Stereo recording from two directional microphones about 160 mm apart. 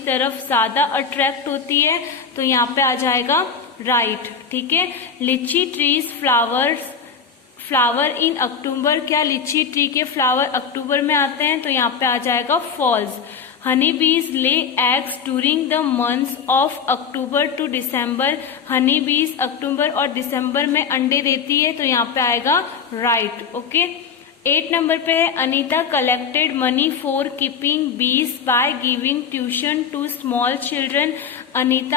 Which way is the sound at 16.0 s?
15° left (ahead or behind).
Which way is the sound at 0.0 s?
10° left (ahead or behind).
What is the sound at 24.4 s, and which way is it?
A woman's voice, 15° left (ahead or behind).